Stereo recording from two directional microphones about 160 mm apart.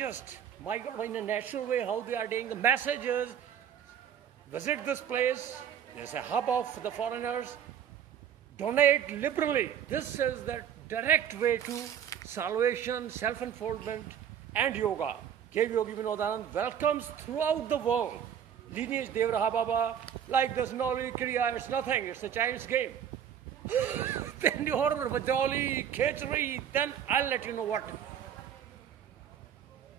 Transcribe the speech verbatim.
just migrate in a natural way how they are doing. The message is, visit this place. There's a hub of the foreigners. Donate liberally. This is the direct way to salvation, self-unfoldment, and yoga. K. Yogi Vinodanand welcomes throughout the world. Lineage Devraha Baba, like this Noli Kriya, it's nothing, it's a child's game. Then you're Vajoli, Khechri, then I'll let you know what.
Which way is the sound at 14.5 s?
10° right (ahead or behind).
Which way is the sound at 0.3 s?
10° right (ahead or behind).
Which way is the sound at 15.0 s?
10° right (ahead or behind).